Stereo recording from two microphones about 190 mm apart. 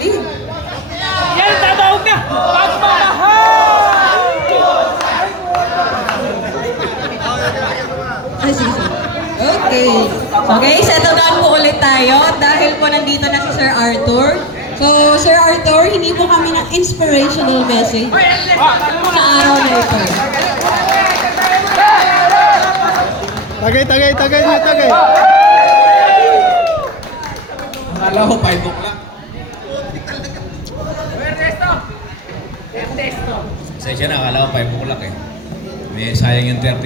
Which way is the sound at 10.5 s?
65° left (ahead or behind).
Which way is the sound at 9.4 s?
60° left (ahead or behind).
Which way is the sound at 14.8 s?
50° left (ahead or behind).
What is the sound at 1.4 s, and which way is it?
Chatter, 40° right (ahead or behind).